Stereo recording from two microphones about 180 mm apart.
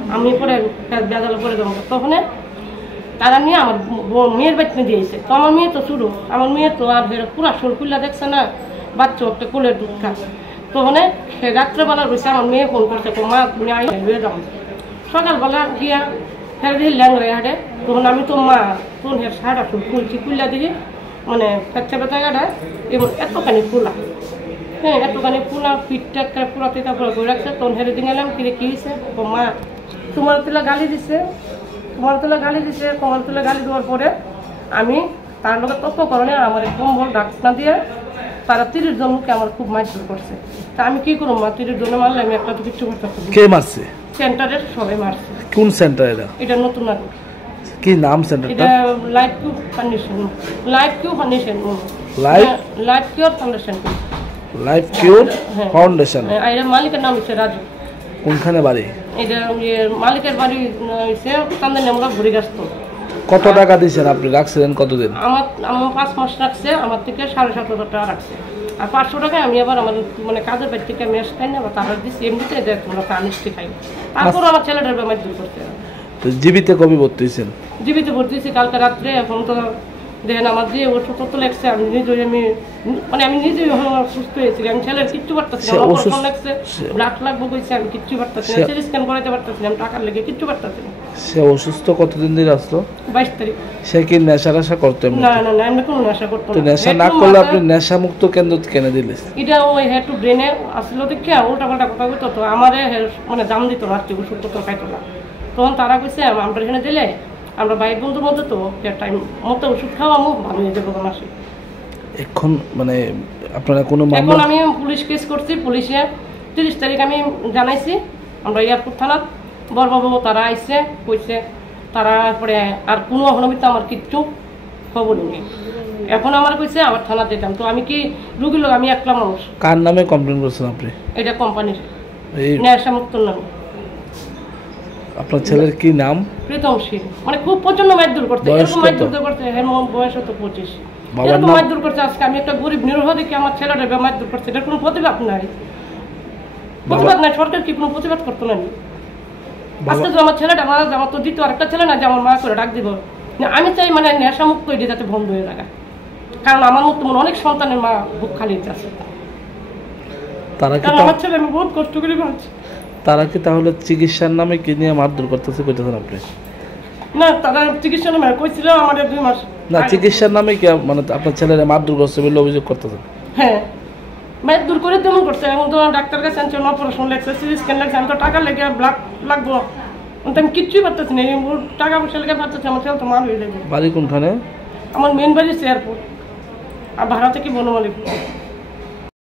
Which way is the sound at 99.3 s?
5° left (ahead or behind).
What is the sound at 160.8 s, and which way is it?
Speech, 5° left (ahead or behind).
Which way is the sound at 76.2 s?
15° left (ahead or behind).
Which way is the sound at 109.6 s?
10° left (ahead or behind).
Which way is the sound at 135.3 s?
20° left (ahead or behind).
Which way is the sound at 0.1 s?
10° left (ahead or behind).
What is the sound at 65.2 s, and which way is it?
A woman's voice, 10° left (ahead or behind).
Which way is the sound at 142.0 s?
10° left (ahead or behind).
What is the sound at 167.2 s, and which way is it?
Speech, 10° left (ahead or behind).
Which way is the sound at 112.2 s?
20° left (ahead or behind).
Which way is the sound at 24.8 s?
10° left (ahead or behind).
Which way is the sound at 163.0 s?
15° left (ahead or behind).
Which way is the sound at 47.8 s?
15° left (ahead or behind).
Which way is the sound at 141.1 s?
10° left (ahead or behind).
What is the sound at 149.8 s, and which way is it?
Speech, 10° left (ahead or behind).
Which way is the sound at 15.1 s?
10° left (ahead or behind).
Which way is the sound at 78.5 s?
10° left (ahead or behind).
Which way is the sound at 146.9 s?
10° left (ahead or behind).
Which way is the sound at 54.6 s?
10° left (ahead or behind).